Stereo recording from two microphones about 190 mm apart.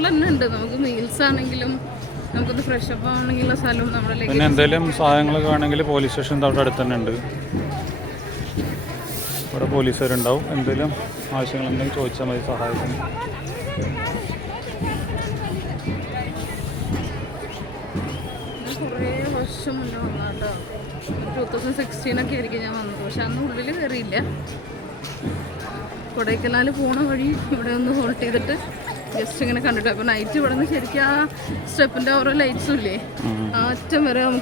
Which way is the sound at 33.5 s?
50° left (ahead or behind).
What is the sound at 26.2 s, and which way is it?
Speech, 60° left (ahead or behind).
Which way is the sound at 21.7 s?
65° left (ahead or behind).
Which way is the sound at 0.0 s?
60° left (ahead or behind).